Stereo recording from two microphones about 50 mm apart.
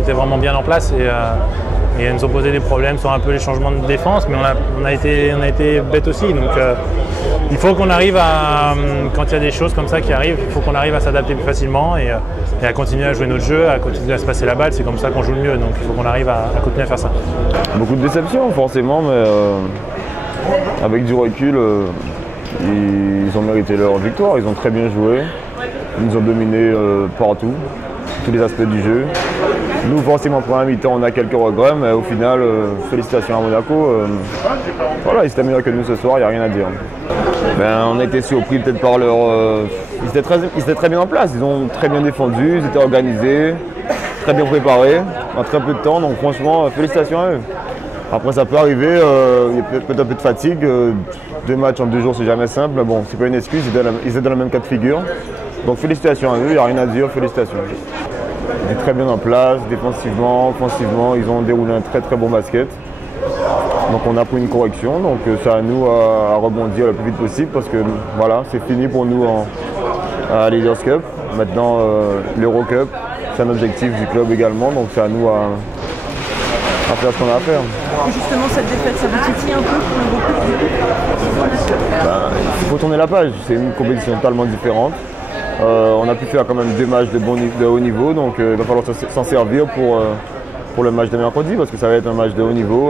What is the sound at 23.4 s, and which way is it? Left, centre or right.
Speech, centre.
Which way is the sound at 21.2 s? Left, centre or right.
Centre.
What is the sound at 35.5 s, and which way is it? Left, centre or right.
Speech, centre.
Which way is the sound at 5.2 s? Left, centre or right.
Left.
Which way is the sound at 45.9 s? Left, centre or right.
Right.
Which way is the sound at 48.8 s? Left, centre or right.
Right.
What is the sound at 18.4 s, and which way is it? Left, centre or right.
A man's voice, centre.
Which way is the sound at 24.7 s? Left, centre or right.
Centre.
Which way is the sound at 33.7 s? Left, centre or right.
Centre.